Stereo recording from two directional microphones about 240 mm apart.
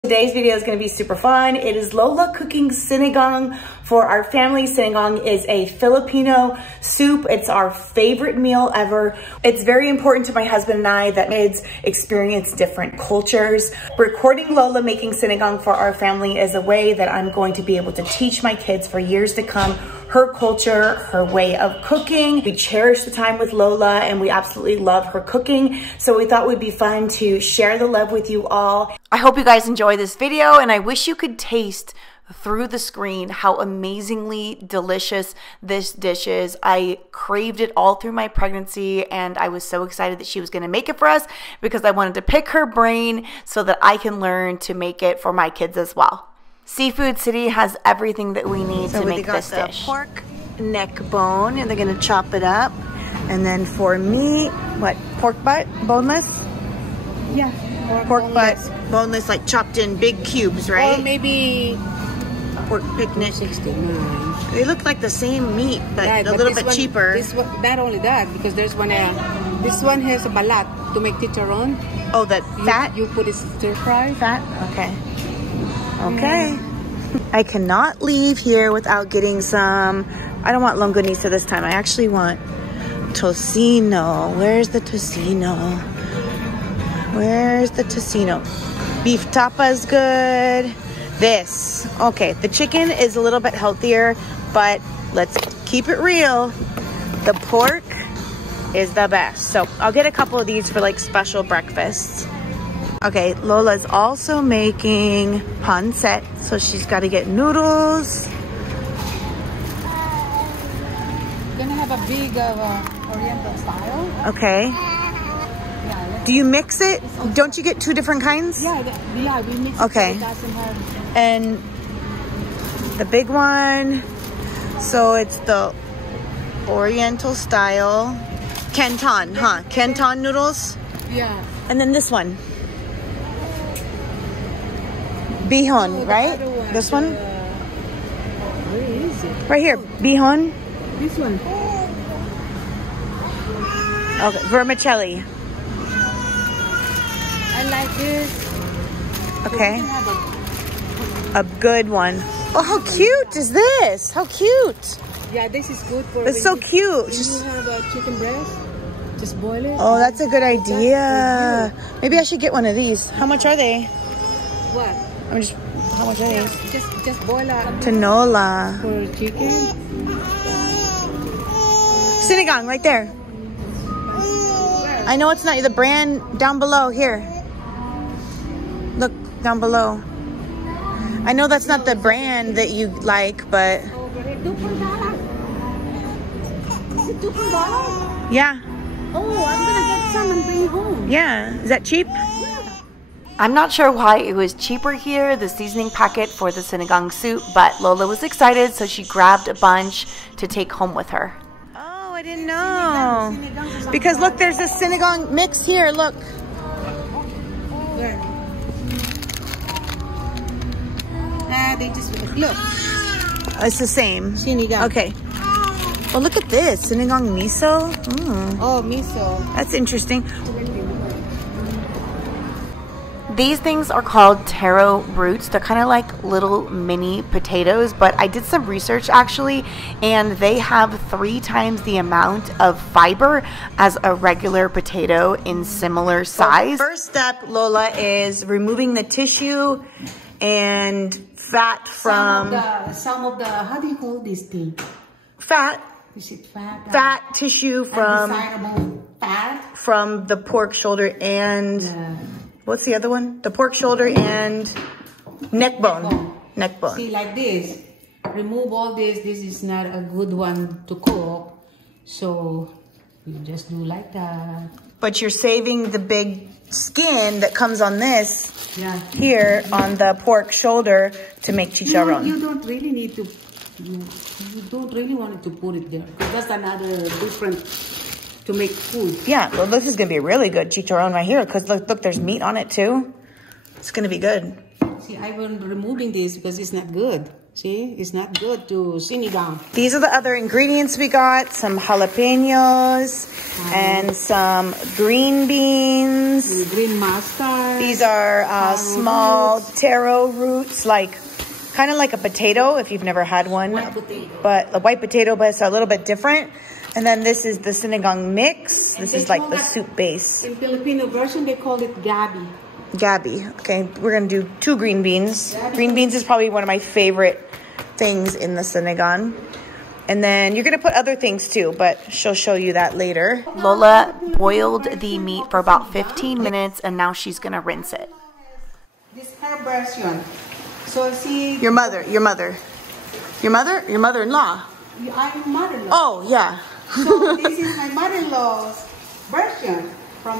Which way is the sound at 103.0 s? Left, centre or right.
Centre.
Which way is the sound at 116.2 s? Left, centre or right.
Centre.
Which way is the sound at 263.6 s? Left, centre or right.
Right.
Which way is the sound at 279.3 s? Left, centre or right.
Centre.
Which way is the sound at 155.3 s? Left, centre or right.
Right.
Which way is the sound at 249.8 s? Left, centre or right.
Centre.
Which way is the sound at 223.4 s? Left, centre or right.
Centre.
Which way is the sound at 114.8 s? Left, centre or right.
Right.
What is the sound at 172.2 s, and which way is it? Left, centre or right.
Speech, centre.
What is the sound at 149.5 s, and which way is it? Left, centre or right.
Speech, centre.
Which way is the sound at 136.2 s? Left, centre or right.
Centre.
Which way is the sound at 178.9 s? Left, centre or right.
Centre.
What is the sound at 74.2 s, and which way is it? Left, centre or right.
Speech, centre.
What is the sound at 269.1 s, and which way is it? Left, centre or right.
Speech, centre.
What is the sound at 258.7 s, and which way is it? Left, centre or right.
A man's voice, centre.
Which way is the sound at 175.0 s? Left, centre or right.
Centre.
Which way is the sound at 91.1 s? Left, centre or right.
Centre.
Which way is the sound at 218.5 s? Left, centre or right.
Right.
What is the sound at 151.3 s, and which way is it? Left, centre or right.
Speech, centre.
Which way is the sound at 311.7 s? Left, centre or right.
Right.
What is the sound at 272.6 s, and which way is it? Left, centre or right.
Speech, centre.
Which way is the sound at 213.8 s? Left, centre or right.
Centre.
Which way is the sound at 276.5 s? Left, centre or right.
Right.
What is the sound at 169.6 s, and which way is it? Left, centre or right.
Music, left.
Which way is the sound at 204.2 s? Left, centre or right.
Centre.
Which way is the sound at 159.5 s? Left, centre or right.
Centre.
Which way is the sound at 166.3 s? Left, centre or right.
Right.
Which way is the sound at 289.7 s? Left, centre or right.
Centre.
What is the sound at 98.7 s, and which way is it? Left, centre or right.
Speech, centre.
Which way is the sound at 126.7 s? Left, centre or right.
Centre.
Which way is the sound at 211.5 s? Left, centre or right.
Right.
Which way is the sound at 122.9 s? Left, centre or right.
Centre.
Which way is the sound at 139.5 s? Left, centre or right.
Centre.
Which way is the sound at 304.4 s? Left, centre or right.
Centre.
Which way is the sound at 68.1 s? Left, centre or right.
Right.